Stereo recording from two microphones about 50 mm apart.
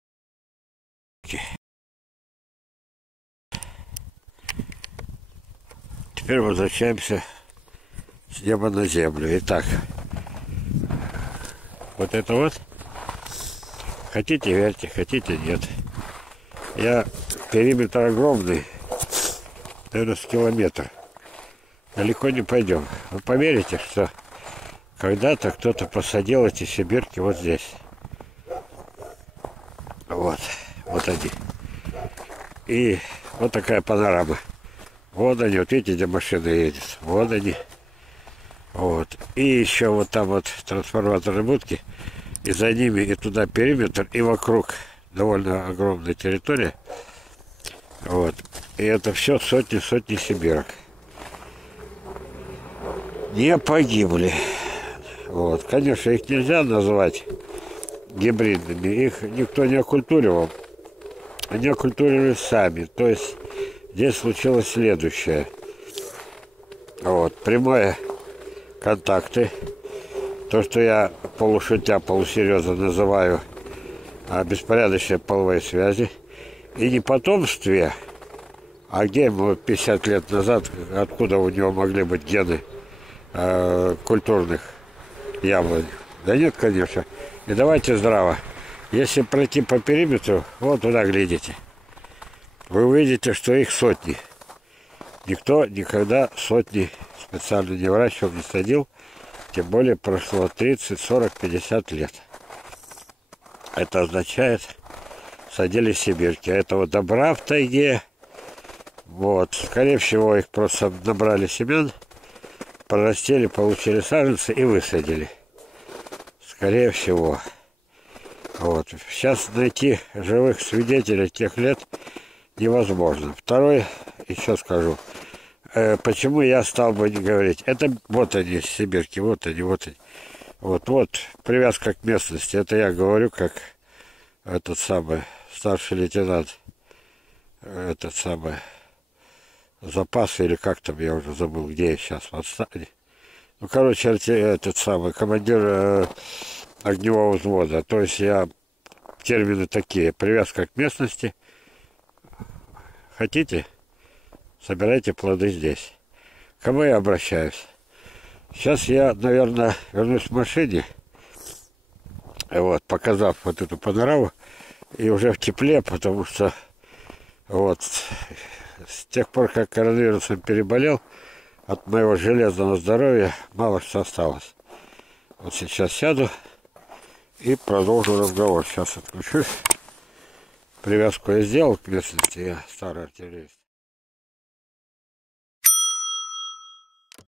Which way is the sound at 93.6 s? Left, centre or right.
Centre.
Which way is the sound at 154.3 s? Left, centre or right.
Centre.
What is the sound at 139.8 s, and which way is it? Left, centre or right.
Speech, centre.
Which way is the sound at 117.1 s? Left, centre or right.
Centre.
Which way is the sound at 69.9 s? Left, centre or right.
Centre.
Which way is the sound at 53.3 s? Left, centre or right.
Centre.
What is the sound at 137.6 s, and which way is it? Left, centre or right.
Speech, centre.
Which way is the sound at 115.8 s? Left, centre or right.
Centre.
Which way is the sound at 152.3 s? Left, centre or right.
Centre.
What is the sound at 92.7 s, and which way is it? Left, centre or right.
Speech, centre.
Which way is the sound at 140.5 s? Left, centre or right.
Centre.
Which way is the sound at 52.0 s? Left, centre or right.
Left.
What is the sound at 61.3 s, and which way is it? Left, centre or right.
Speech, centre.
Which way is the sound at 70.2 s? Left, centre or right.
Centre.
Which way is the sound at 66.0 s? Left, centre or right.
Centre.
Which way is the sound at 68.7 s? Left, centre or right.
Centre.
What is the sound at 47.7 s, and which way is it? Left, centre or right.
Speech, centre.